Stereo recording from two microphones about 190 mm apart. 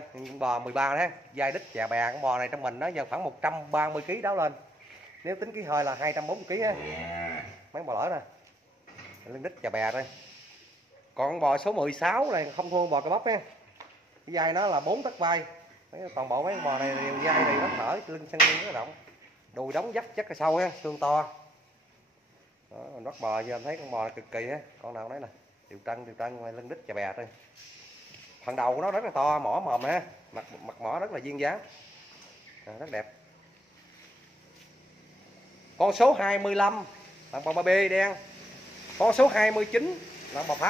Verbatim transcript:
con bò mười ba đấy, dai đít và bè. Con bò này trong mình nó giờ khoảng một trăm ba mươi ki lô gam đáo lên. Nếu tính ký hơi là hai trăm bốn mươi ki lô gam á. Mấy bò lỡ nè. Lưng đít và bè đây. Còn bò số mười sáu này không thua bò cơ bắp nha. Cái dai nó là bốn tấc vai. Toàn bộ mấy con bò này đều dai này nó thở, lưng xanh lưng rất rộng. Đùi đóng dắt chắc là sâu ha, xương to. Đó, mình bắt bò giờ em thấy con bò này cực kỳ ha. Con nào đấy nè, điều trân điều trân lưng đít và bè đây. Phần đầu của nó rất là to, mỏ mồm ha, mặt mặt mỏ rất là duyên dáng. À, rất đẹp. Con số hai mươi lăm là bò ba bê đen. Con số hai mươi chín là bò phá.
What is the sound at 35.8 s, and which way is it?
Speech, centre (ahead or behind).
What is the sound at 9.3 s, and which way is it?
A man's voice, 5° right (ahead or behind).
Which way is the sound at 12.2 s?
20° right (ahead or behind).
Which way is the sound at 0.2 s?
5° right (ahead or behind).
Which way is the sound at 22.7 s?
5° right (ahead or behind).